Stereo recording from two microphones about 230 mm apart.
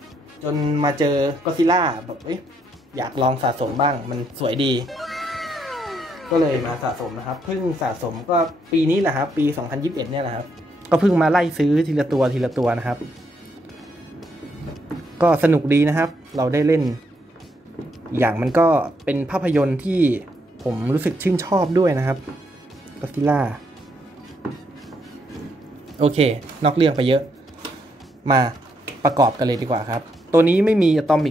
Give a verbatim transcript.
จนมาเจอก็อดซิลล่าแบบเอ๊ะอยากลองสะสมบ้างมันสวยดีก็เลยมาสะสมนะครับเพิ่งสะสมก็ปีนี้แหละครับปีสองพันยี่สิบเอ็ดเนี่ยแหละครับก็เพิ่งมาไล่ซื้อทีละตัวทีละตัวนะครับก็สนุกดีนะครับเราได้เล่นอย่างมันก็เป็นภาพยนตร์ที่ผมรู้สึกชื่นชอบด้วยนะครับก็อดซิลล่าโอเคนอกเรื่องไปเยอะมาประกอบกันเลยดีกว่าครับตัวนี้ไม่มีอะตอมิก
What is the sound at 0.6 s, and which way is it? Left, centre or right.
Speech, centre.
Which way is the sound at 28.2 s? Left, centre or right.
Centre.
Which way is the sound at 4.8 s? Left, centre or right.
Centre.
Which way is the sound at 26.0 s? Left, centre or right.
Right.